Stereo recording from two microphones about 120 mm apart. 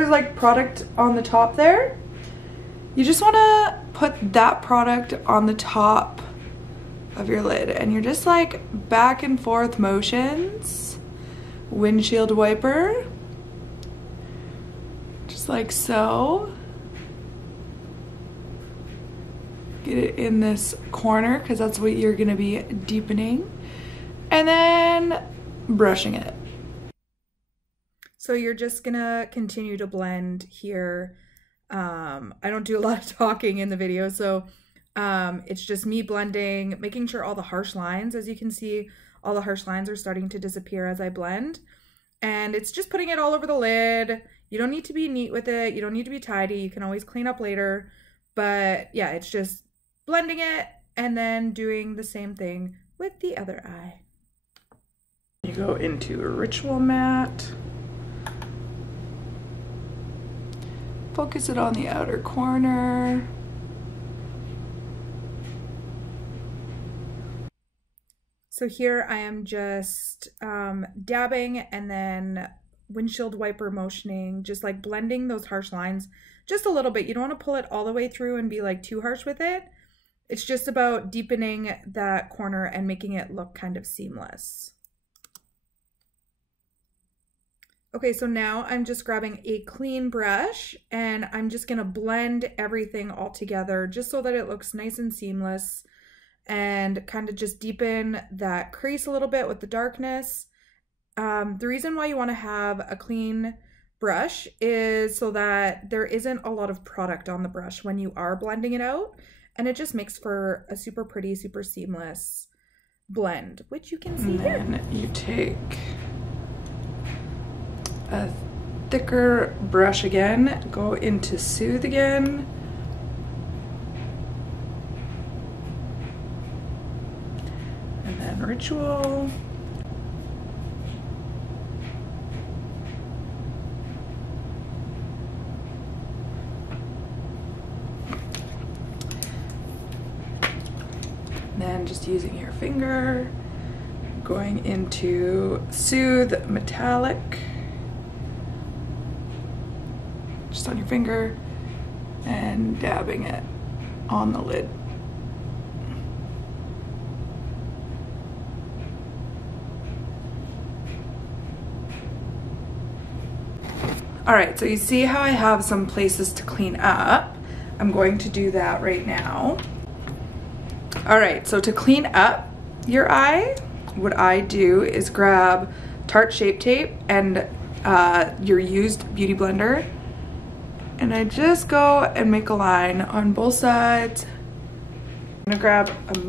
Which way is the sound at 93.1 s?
20° right (ahead or behind).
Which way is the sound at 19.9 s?
5° right (ahead or behind).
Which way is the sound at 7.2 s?
Centre (ahead or behind).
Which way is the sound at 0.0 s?
15° right (ahead or behind).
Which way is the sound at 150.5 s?
5° right (ahead or behind).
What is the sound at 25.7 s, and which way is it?
Speech, 5° right (ahead or behind).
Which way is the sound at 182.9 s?
10° right (ahead or behind).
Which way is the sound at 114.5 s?
15° left (ahead or behind).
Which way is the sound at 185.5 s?
15° left (ahead or behind).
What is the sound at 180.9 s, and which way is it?
A woman's voice, centre (ahead or behind).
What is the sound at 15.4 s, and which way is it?
Speech, centre (ahead or behind).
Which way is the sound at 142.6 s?
Centre (ahead or behind).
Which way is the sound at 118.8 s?
Centre (ahead or behind).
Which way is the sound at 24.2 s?
5° right (ahead or behind).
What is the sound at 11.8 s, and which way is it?
Speech, 5° right (ahead or behind).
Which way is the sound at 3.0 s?
5° right (ahead or behind).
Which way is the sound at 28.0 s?
20° right (ahead or behind).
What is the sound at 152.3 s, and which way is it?
Speech, 5° left (ahead or behind).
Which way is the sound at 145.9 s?
15° left (ahead or behind).